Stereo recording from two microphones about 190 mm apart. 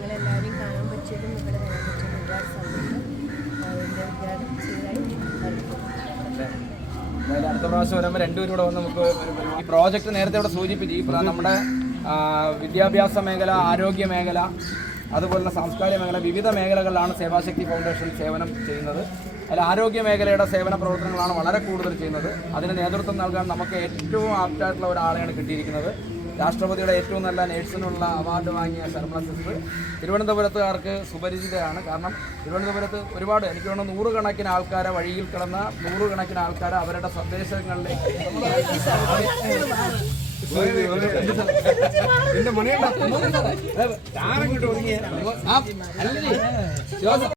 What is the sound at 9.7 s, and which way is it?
Speech, centre (ahead or behind).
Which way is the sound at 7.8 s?
10° left (ahead or behind).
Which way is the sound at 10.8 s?
20° right (ahead or behind).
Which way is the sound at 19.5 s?
10° left (ahead or behind).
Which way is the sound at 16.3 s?
15° left (ahead or behind).